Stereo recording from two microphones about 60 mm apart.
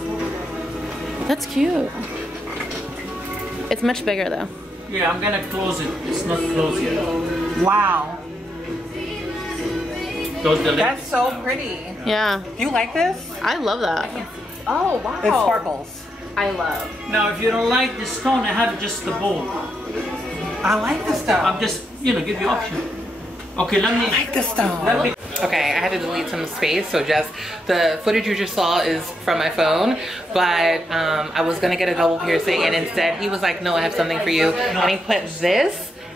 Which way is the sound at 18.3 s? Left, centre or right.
Centre.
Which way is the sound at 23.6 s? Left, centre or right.
Centre.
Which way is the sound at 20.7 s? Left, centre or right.
Centre.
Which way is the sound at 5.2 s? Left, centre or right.
Right.